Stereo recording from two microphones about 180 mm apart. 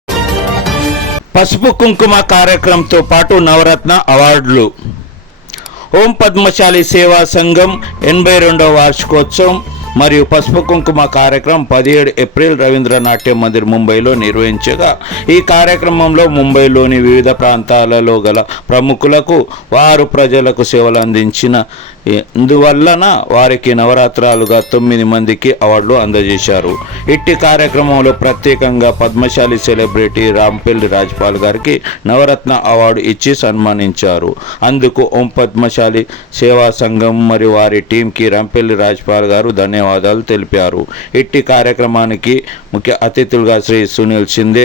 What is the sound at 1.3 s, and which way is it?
A man's voice, 50° left (ahead or behind).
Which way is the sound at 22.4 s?
45° left (ahead or behind).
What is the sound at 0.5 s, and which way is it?
Music, centre (ahead or behind).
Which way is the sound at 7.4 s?
35° left (ahead or behind).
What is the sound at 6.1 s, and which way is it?
A man's voice, 40° left (ahead or behind).